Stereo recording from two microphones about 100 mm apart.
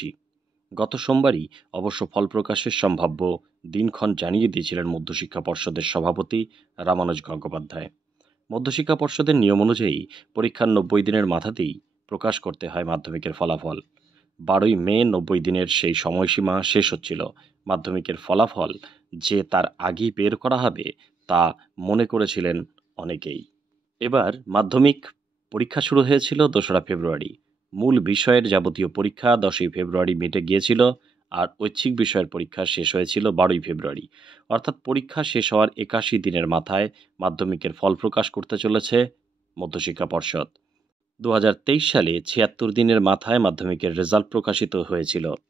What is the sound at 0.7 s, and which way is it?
Speech, 50° right (ahead or behind).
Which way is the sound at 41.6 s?
55° right (ahead or behind).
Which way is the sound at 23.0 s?
50° right (ahead or behind).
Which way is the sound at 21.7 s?
40° right (ahead or behind).